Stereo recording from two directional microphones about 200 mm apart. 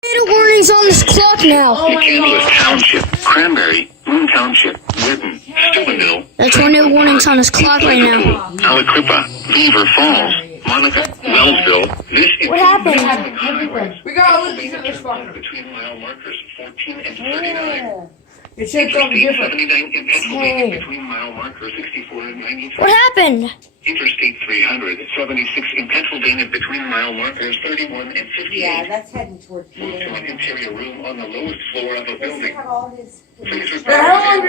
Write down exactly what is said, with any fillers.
warnings on this clock now. Oh English Township, Cranberry, Moon Township, Whitten, Steubenville. That's tornado warnings on this clock right now. Aliquippa, Beaver Falls, Monica, Wellsville. What happened? We got all these in this spot. Between mile markers fourteen and thirty-nine. It should come different. Hey. Between mile marker sixty-four and ninety-three. What happened? Interstate three hundred seventy-six in Pennsylvania between mile markers thirty-one and fifty-eight. Yeah, that's heading toward here. Move to an interior room on the lowest floor of a building. Please report.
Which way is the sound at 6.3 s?
60° right (ahead or behind).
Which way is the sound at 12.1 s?
50° left (ahead or behind).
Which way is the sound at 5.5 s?
45° left (ahead or behind).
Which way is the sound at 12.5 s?
30° left (ahead or behind).